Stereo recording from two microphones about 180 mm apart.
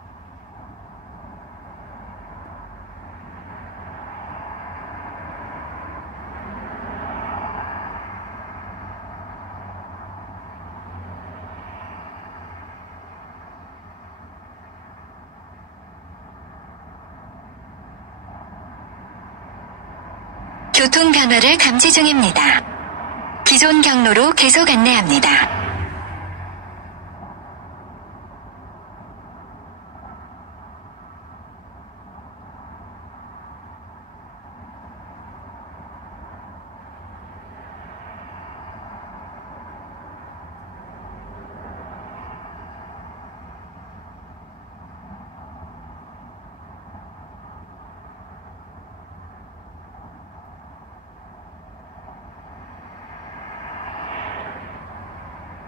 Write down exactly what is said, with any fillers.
교통 변화를 감지 중입니다. 기존 경로로 계속 안내합니다.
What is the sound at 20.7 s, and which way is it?
A woman's voice, 50° right (ahead or behind).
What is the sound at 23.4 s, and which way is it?
A woman's voice, 50° right (ahead or behind).